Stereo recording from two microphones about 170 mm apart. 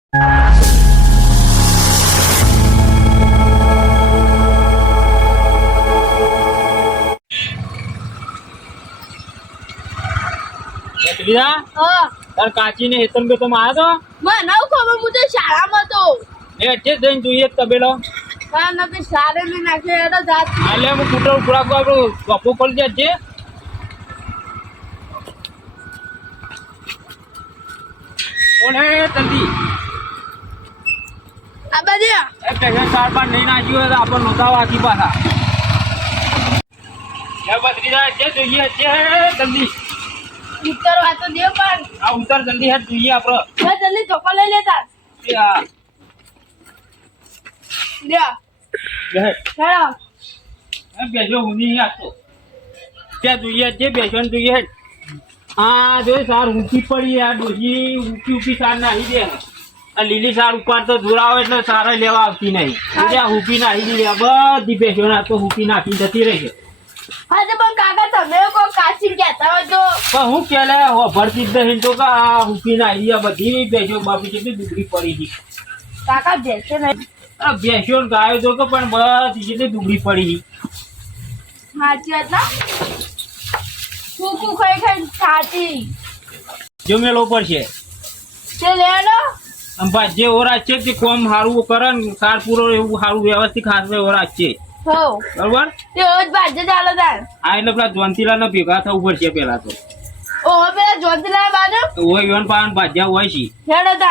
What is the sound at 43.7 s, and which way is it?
A woman's voice, 15° right (ahead or behind).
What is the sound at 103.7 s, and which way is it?
Speech, 5° right (ahead or behind).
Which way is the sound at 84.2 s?
10° right (ahead or behind).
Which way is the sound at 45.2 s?
15° left (ahead or behind).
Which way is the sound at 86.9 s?
Centre (ahead or behind).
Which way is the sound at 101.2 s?
Centre (ahead or behind).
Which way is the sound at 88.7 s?
Centre (ahead or behind).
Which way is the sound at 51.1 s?
10° left (ahead or behind).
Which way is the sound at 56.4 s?
45° left (ahead or behind).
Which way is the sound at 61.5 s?
20° left (ahead or behind).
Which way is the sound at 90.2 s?
5° left (ahead or behind).